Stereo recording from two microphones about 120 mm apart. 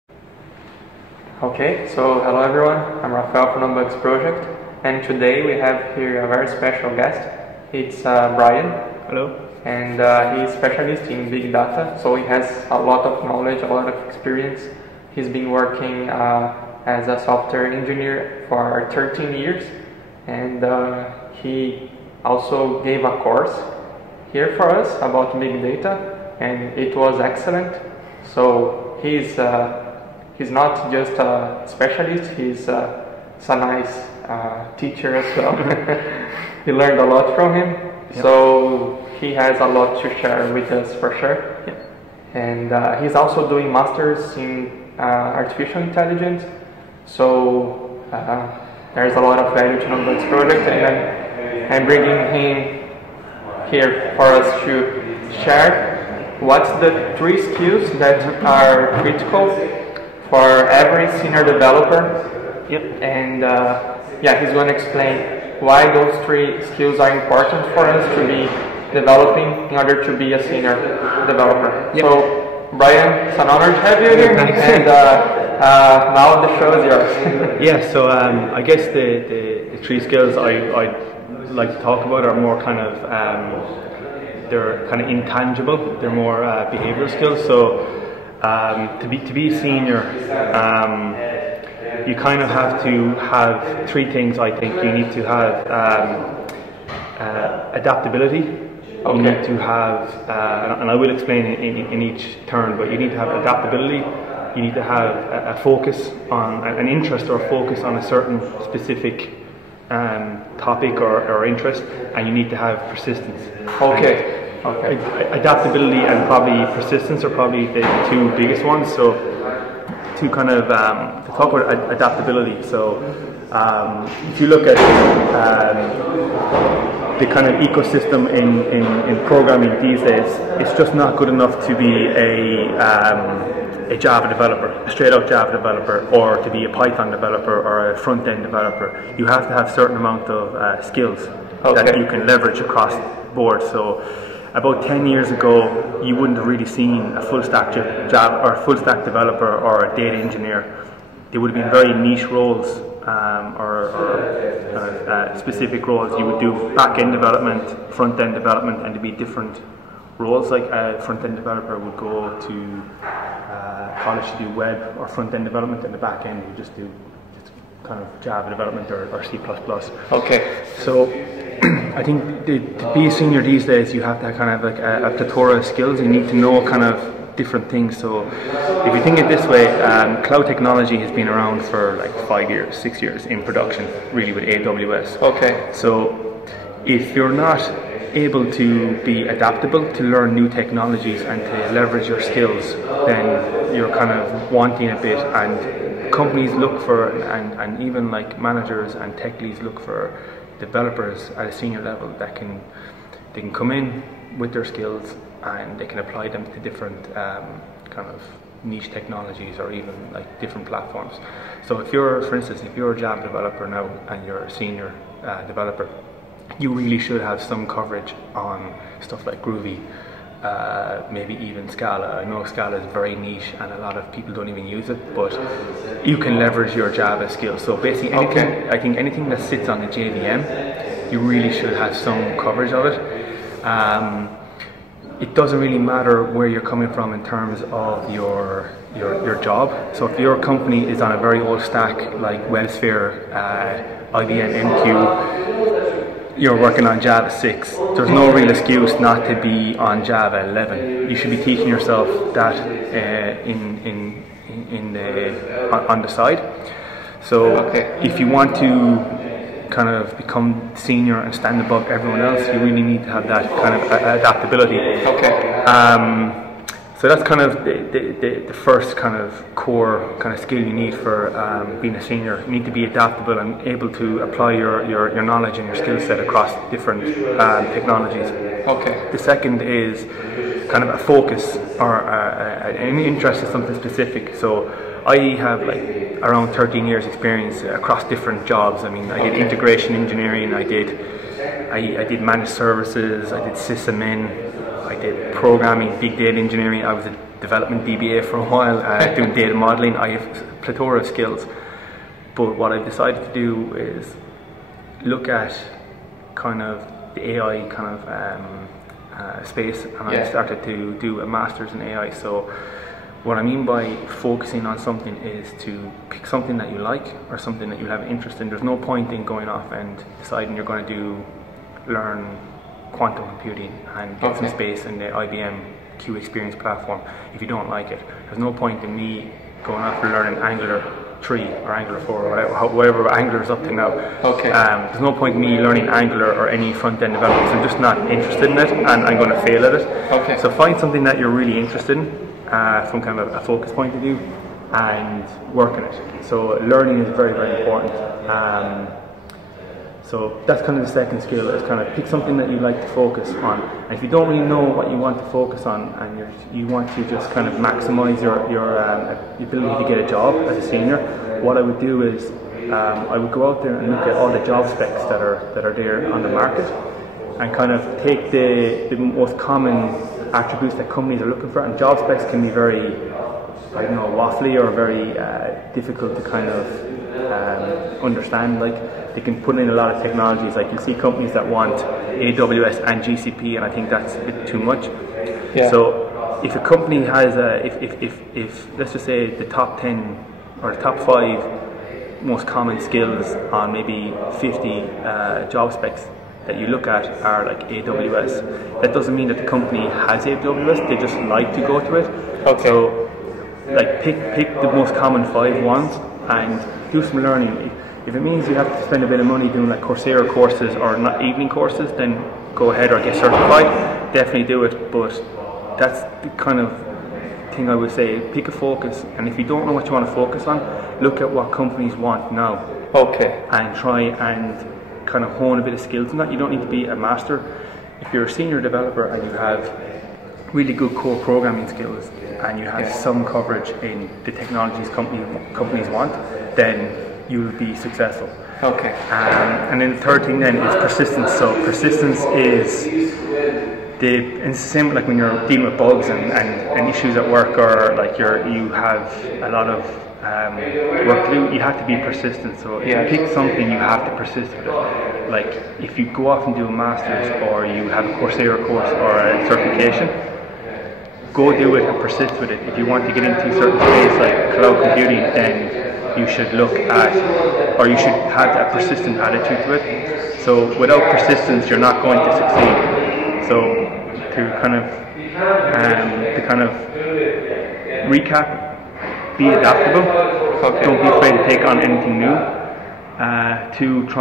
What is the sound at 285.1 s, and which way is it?
A man's voice, 15° right (ahead or behind).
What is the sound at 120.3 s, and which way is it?
Speech, 20° right (ahead or behind).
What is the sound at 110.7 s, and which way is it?
A man's voice, 25° right (ahead or behind).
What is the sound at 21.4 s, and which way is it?
Speech, 20° left (ahead or behind).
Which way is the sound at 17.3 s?
25° left (ahead or behind).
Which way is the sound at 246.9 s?
35° right (ahead or behind).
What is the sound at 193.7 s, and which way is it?
A man's voice, 20° right (ahead or behind).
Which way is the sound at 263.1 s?
25° right (ahead or behind).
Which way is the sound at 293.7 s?
25° right (ahead or behind).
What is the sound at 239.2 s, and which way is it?
A man's voice, 30° right (ahead or behind).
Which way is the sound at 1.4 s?
25° left (ahead or behind).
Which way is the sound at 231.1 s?
35° right (ahead or behind).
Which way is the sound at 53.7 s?
30° left (ahead or behind).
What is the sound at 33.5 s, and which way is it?
A man's voice, 25° left (ahead or behind).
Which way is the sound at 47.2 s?
25° left (ahead or behind).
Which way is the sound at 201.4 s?
30° right (ahead or behind).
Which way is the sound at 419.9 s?
30° right (ahead or behind).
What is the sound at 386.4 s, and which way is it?
A man's voice, 45° right (ahead or behind).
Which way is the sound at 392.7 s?
55° right (ahead or behind).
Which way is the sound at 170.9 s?
30° right (ahead or behind).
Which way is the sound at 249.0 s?
25° right (ahead or behind).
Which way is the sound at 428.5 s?
40° right (ahead or behind).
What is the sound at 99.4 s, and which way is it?
A man's voice, 30° right (ahead or behind).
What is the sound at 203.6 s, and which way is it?
Speech, 30° right (ahead or behind).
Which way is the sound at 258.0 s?
35° right (ahead or behind).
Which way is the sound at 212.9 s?
25° right (ahead or behind).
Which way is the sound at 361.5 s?
25° right (ahead or behind).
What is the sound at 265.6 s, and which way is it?
Speech, 5° right (ahead or behind).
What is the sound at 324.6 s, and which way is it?
Speech, 25° right (ahead or behind).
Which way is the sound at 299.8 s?
25° right (ahead or behind).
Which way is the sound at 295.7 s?
25° right (ahead or behind).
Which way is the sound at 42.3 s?
25° left (ahead or behind).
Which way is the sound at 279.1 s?
20° right (ahead or behind).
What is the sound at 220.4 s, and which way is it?
Speech, 35° right (ahead or behind).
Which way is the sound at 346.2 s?
30° right (ahead or behind).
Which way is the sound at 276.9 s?
10° right (ahead or behind).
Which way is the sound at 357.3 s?
25° right (ahead or behind).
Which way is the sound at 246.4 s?
25° right (ahead or behind).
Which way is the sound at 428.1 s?
60° right (ahead or behind).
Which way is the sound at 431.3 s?
25° right (ahead or behind).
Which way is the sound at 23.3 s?
15° left (ahead or behind).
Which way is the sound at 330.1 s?
10° right (ahead or behind).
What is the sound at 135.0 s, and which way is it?
A man's voice, 40° right (ahead or behind).